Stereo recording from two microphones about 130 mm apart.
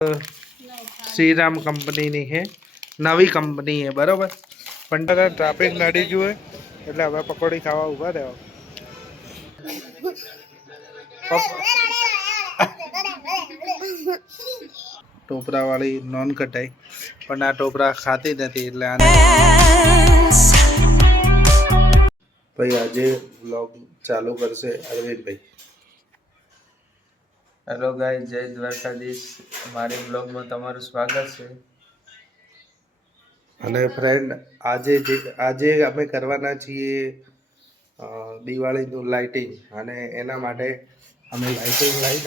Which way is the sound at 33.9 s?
40° right (ahead or behind).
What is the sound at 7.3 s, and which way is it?
Speech, 20° left (ahead or behind).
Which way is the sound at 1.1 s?
5° right (ahead or behind).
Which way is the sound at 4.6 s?
10° left (ahead or behind).